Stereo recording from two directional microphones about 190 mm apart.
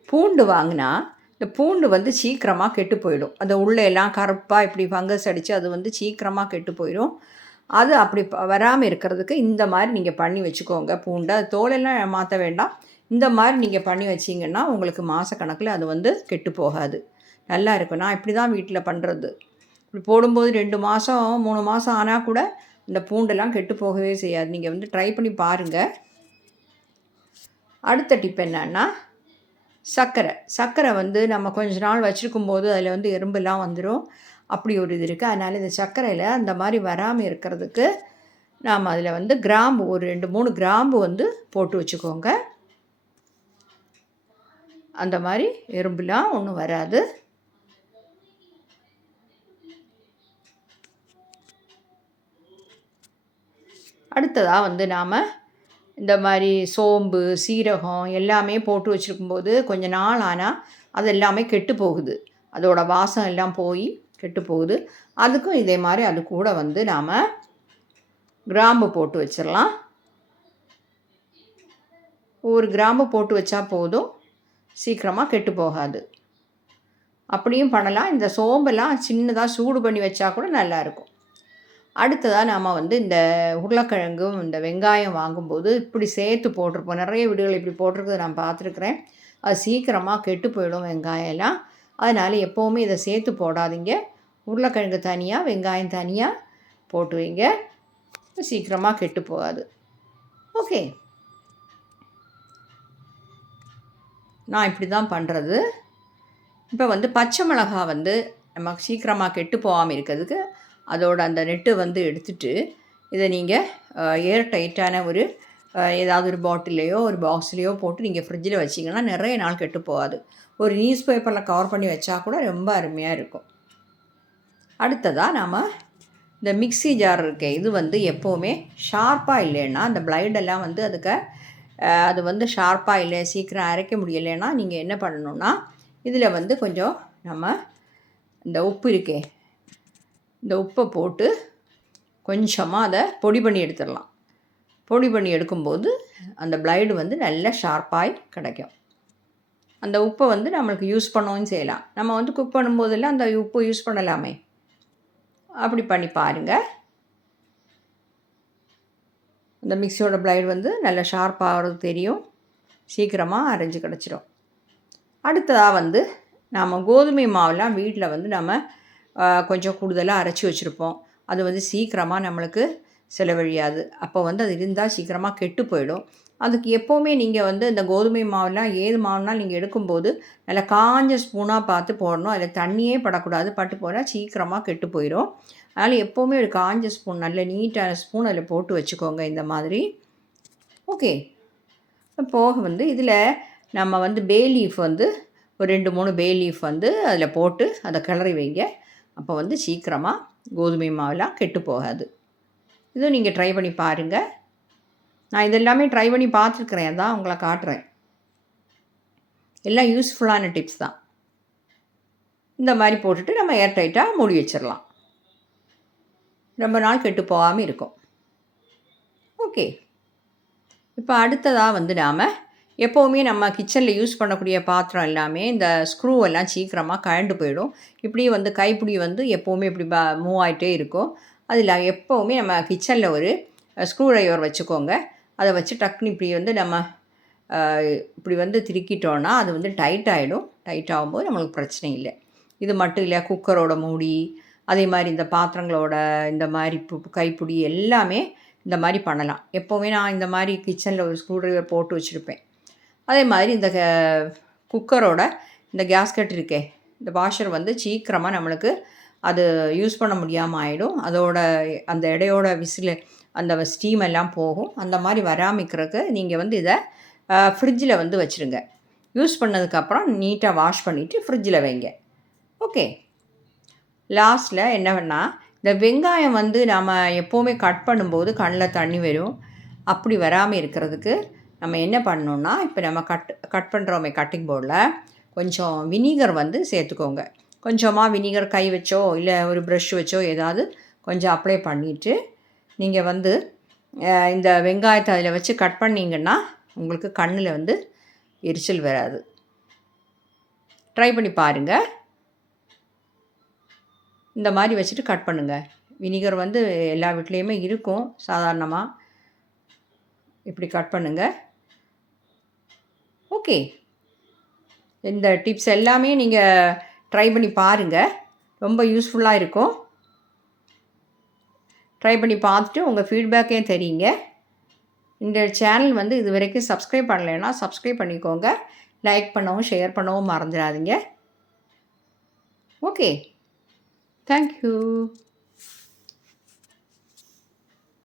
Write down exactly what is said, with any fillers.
பூண்டு வாங்கினா இந்த பூண்டு வந்து சீக்கிரமாக கெட்டு போயிடும். அந்த உள்ளே எல்லாம் கருப்பாக இப்படி ஃபங்கஸ் அடித்து அது வந்து சீக்கிரமாக கெட்டு போயிடும். அது அப்படி வராமல் இருக்கிறதுக்கு இந்த மாதிரி நீங்கள் பண்ணி வச்சுக்கோங்க. பூண்டை தோலெல்லாம் மாற்ற வேண்டாம். இந்த மாதிரி நீங்கள் பண்ணி வச்சிங்கன்னா உங்களுக்கு மாதக்கணக்கில் அது வந்து கெட்டு போகாது, நல்லா இருக்கும். நான் இப்படி தான் வீட்டில் பண்ணுறது. இப்படி போடும்போது ரெண்டு மாதம் மூணு மாதம் ஆனால் கூட இந்த பூண்டெல்லாம் கெட்டு போகவே செய்யாது. நீங்கள் வந்து ட்ரை பண்ணி பாருங்கள். அடுத்த டிப் என்னன்னா, சர்க்கரை சர்க்கரை வந்து நம்ம கொஞ்ச நாள் வச்சுருக்கும் போது அதில் வந்து எறும்பெல்லாம் வந்துடும். அப்படி ஒரு இது இருக்குது. அதனால் இந்த சர்க்கரையில் அந்த மாதிரி வராமல் இருக்கிறதுக்கு நாம் அதில் வந்து கிராம்பு ஒரு ரெண்டு மூணு கிராம்பு வந்து போட்டு வச்சுக்கோங்க. அந்த மாதிரி எறும்புலாம் ஒன்றும் வராது. அடுத்ததாக வந்து நாம் இந்த மாதிரி சோம்பு சீரகம் எல்லாமே போட்டு வச்சுருக்கும்போது கொஞ்சம் நாள் ஆனால் அது எல்லாமே கெட்டு போகுது. அதோட வாசம் எல்லாம் போய் கெட்டு போகுது. அதுக்கும் இதே மாதிரி அது கூட வந்து நாம் கிராம்பு போட்டு வச்சிடலாம். ஒரு கிராம்பு போட்டு வச்சா போதும், சீக்கிரமாக கெட்டு போகாது. அப்படியும் பண்ணலாம். இந்த சோம்பெல்லாம் சின்னதாக சூடு பண்ணி வச்சா கூட நல்லாயிருக்கும். அடுத்ததாக நாம் வந்து இந்த உருளைக்கிழங்கும் இந்த வெங்காயம் வாங்கும்போது இப்படி சேர்த்து போட்டிருப்போம். நிறைய வீடுகள் இப்படி போட்டிருக்கிறது நான் பார்த்துருக்குறேன். அது சீக்கிரமாக கெட்டு போயிடும் வெங்காயம் எல்லாம். அதனால் எப்போவுமே இதை சேர்த்து போடாதீங்க. உருளைக்கிழங்கு தனியாக வெங்காயம் தனியாக போட்டு வைங்க, சீக்கிரமாக கெட்டு போகாது. ஓகே, நான் இப்படி தான் பண்ணுறது. இப்போ வந்து பச்சை மிளகா வந்து நம்ம சீக்கிரமாக கெட்டு போகாமல் இருக்கிறதுக்கு அதோட அந்த நெட்டு வந்து எடுத்துட்டு இதை நீங்கள் ஏர் டைட்டான ஒரு ஏதாவது ஒரு பாட்டிலையோ ஒரு பாக்ஸ்லேயோ போட்டு நீங்கள் ஃப்ரிட்ஜில் வச்சிங்கன்னா நிறைய நாள் கெட்டு போகாது. ஒரு நியூஸ் பேப்பரில் கவர் பண்ணி வச்சா கூட ரொம்ப அருமையாக இருக்கும். அடுத்ததாக நாம் இந்த மிக்ஸி ஜார் இருக்கே, இது வந்து எப்போவுமே ஷார்ப்பாக இல்லைன்னா அந்த பிளைடெல்லாம் வந்து அதுக்கு அது வந்து ஷார்ப்பாக இல்லை, சீக்கிரம் அரைக்க முடியலைன்னா நீங்கள் என்ன பண்ணணுன்னா இதில் வந்து கொஞ்சம் நம்ம இந்த உப்பு இருக்கே, இந்த உப்பை போட்டு கொஞ்சமாக அதை பொடி பண்ணி எடுத்துடலாம். பொடி பண்ணி எடுக்கும்போது அந்த பிளைடு வந்து நல்லா ஷார்ப்பாகி கிடைக்கும். அந்த உப்பை வந்து நம்மளுக்கு யூஸ் பண்ணவும் செய்யலாம். நம்ம வந்து குக் பண்ணும்போதெல்லாம் அந்த உப்பு யூஸ் பண்ணலாமே. அப்படி பண்ணி பாருங்கள். அந்த மிக்ஸியோட பிளைடு வந்து நல்லா ஷார்ப்பாகிறது தெரியும், சீக்கிரமாக அரைஞ்சி கிடச்சிரும். அடுத்ததாக வந்து நாம் கோதுமை மாவெல்லாம் வீட்டில் வந்து நம்ம கொஞ்சம் கூடுதலாக அரைச்சி வச்சுருப்போம். வைப்போம். அது வந்து சீக்கிரமாக நம்மளுக்கு செலவழியாது. அப்போ வந்து அது இருந்தால் சீக்கிரமாக கெட்டு போயிடும். அதுக்கு எப்போவுமே நீங்கள் வந்து இந்த கோதுமை மாவுலாம் ஏது மாவுனால் நீங்கள் எடுக்கும்போது நல்லா காஞ்ச ஸ்பூனாக பார்த்து போடணும். அதில் தண்ணியே படக்கூடாது. பட்டு போனால் சீக்கிரமாக கெட்டு போயிடும். அதனால் எப்போவுமே ஒரு காஞ்ச ஸ்பூன், நல்ல நீட்டான ஸ்பூன் அதில் போட்டு வச்சுக்கோங்க இந்த மாதிரி. ஓகே, போக வந்து இதில் நம்ம வந்து பே லீஃப் வந்து ஒரு ரெண்டு மூணு பே லீஃப் வந்து அதில் போட்டு அதை கிளறி வைங்க. அப்போ வந்து சீக்கிரமாக கோதுமை மாவுலாம் கெட்டு போகாது. இதுவும் நீங்கள் ட்ரை பண்ணி பாருங்கள். நான் இதெல்லாமே ட்ரை பண்ணி பார்த்துருக்குறேன், அதான் உங்களை காட்டுறேன். எல்லாம் யூஸ்ஃபுல்லான டிப்ஸ் தான். இந்த மாதிரி போட்டுட்டு நம்ம ஏர் டைட்டாக மூடி வச்சிடலாம். ரொம்ப நாள் கெட்டு போகாமல் இருக்கும். ஓகே, இப்போ அடுத்ததாக வந்து நாம் எப்போவுமே நம்ம கிச்சனில் யூஸ் பண்ணக்கூடிய பாத்திரம் எல்லாமே இந்த ஸ்க்ரூ எல்லாம் சீக்கிரமாக கழண்டு போயிடும். இப்படி வந்து கைப்பிடி வந்து எப்போவுமே இப்படி ப மூவ் ஆகிட்டே இருக்கும். அதில் எப்போவுமே நம்ம கிச்சனில் ஒரு ஸ்க்ரூ ட்ரைவர் வச்சுக்கோங்க. அதை வச்சு டக்குன்னு இப்படி வந்து நம்ம இப்படி வந்து திருக்கிட்டோன்னா அது வந்து டைட் ஆகிடும். டைட் ஆகும்போது நம்மளுக்கு பிரச்சனை இல்லை. இது மட்டும் இல்லை, குக்கரோட மூடி, அதே மாதிரி இந்த பாத்திரங்களோட இந்த மாதிரி கைப்பிடி எல்லாமே இந்த மாதிரி பண்ணலாம். எப்போவுமே நான் இந்த மாதிரி கிச்சனில் ஒரு ஸ்க்ரூ ட்ரைவர் போட்டு வச்சுருப்பேன். அதே மாதிரி இந்த குக்கரோட இந்த கேஸ்கட் இருக்கே, இந்த வாஷர் வந்து சீக்கிரமாக நம்மளுக்கு அது யூஸ் பண்ண முடியாமல் ஆகிடும். அதோட அந்த இடையோட விசில் அந்த ஸ்டீம் எல்லாம் போகும். அந்த மாதிரி வராமிக்கிறதுக்கு நீங்கள் வந்து இதை ஃப்ரிட்ஜில் வந்து வச்சுருங்க. யூஸ் பண்ணதுக்கப்புறம் நீட்டாக வாஷ் பண்ணிவிட்டு ஃப்ரிட்ஜில் வைங்க. ஓகே, லாஸ்ட்டில் என்ன பண்ணால் இந்த வெங்காயம் வந்து நாம் எப்போவுமே கட் பண்ணும்போது கண்ணில் தண்ணி வரும். அப்படி வராமல் இருக்கிறதுக்கு நம்ம என்ன பண்ணணுன்னா, இப்போ நம்ம கட் கட் பண்ணுறோமே கட்டிங் போர்டில் கொஞ்சம் வினிகர் வந்து சேர்த்துக்கோங்க. கொஞ்சமாக வினிகர் கை வச்சோ இல்லை ஒரு ப்ரஷ் வச்சோ ஏதாவது கொஞ்சம் அப்ளை பண்ணிவிட்டு நீங்கள் வந்து இந்த வெங்காயத்தை அதில் வச்சு கட் பண்ணிங்கன்னா உங்களுக்கு கண்ணில் வந்து எரிச்சல் வராது. ட்ரை பண்ணி பாருங்கள். இந்த மாதிரி வச்சுட்டு கட் பண்ணுங்கள். வினிகர் வந்து எல்லா வீட்லேயுமே இருக்கும் சாதாரணமாக. இப்படி கட் பண்ணுங்கள். ஓகே, இந்த டிப்ஸ் எல்லாமே நீங்கள் ட்ரை பண்ணி பாருங்கள். ரொம்ப யூஸ்ஃபுல்லாக இருக்கும். ட்ரை பண்ணி பார்த்துட்டு உங்கள் ஃபீட்பேக்கே தெரியுங்க. இந்த சேனல் வந்து இது வரைக்கும் சப்ஸ்கிரைப் பண்ணலைன்னா சப்ஸ்கிரைப் பண்ணிக்கோங்க. லைக் பண்ணவும் ஷேர் பண்ணவும் மறந்துடாதீங்க. Okay, thank you.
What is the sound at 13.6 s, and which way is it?
A woman's voice, 30° right (ahead or behind).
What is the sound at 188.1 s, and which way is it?
Speech, 20° right (ahead or behind).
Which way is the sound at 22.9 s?
5° right (ahead or behind).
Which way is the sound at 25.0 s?
20° right (ahead or behind).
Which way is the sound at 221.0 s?
Centre (ahead or behind).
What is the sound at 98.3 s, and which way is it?
A woman's voice, 30° right (ahead or behind).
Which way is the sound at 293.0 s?
10° right (ahead or behind).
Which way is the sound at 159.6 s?
20° right (ahead or behind).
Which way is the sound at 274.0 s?
5° right (ahead or behind).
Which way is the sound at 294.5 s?
Centre (ahead or behind).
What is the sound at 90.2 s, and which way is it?
A woman's voice, 5° right (ahead or behind).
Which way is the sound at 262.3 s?
Centre (ahead or behind).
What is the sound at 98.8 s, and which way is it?
A woman's voice, 10° right (ahead or behind).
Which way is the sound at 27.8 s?
15° right (ahead or behind).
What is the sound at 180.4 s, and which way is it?
Speech, 5° right (ahead or behind).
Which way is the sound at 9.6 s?
10° right (ahead or behind).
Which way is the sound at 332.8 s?
10° right (ahead or behind).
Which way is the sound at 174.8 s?
10° right (ahead or behind).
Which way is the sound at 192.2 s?
10° right (ahead or behind).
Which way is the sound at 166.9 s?
Centre (ahead or behind).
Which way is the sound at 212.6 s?
5° right (ahead or behind).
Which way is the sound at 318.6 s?
5° right (ahead or behind).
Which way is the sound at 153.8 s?
10° right (ahead or behind).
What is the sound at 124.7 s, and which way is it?
A woman's voice, 10° right (ahead or behind).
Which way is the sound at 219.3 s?
10° right (ahead or behind).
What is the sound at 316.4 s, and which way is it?
Speech, centre (ahead or behind).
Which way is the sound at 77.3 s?
10° right (ahead or behind).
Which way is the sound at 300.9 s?
Centre (ahead or behind).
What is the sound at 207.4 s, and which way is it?
A woman's voice, 15° right (ahead or behind).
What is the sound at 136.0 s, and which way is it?
A woman's voice, 10° right (ahead or behind).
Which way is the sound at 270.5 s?
10° right (ahead or behind).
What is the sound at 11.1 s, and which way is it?
Speech, centre (ahead or behind).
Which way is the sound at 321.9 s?
10° right (ahead or behind).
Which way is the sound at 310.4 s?
15° right (ahead or behind).